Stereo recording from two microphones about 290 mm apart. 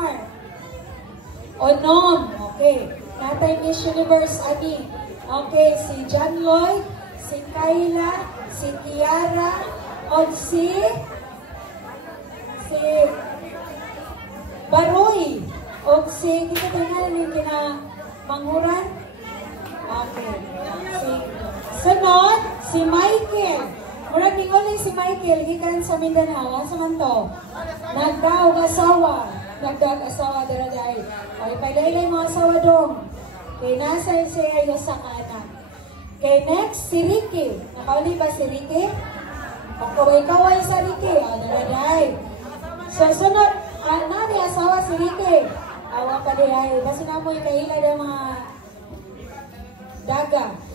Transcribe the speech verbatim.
Onom. Okay. Natay Miss Universe ani. Okay, si John Lloyd, si Kayla, si Kiara, o si si Baroy, o si kita tingnan yung kina Manghuran. Okay. Si sunod, si Michael. Murag ningon si Michael, gikan sa Mindanao. Asa man to? Nagdaog asawa. Nagdaog asawa dara dai. Ay pailaylay mga asawa dong. Kay nasa siya yung sa kanan. Kay next, si Ricky. Nakauli ba si Ricky? Pagkaway-kaway sa Ricky. O, daraday. So, sunod, ano ni asawa si Ricky? Awa pa di ay. Basta na mo yung kaila ng mga daga.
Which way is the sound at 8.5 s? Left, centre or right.
Centre.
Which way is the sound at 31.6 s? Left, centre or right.
Centre.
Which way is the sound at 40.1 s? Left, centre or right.
Centre.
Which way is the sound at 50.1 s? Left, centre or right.
Centre.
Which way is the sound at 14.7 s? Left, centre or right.
Centre.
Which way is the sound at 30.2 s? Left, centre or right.
Centre.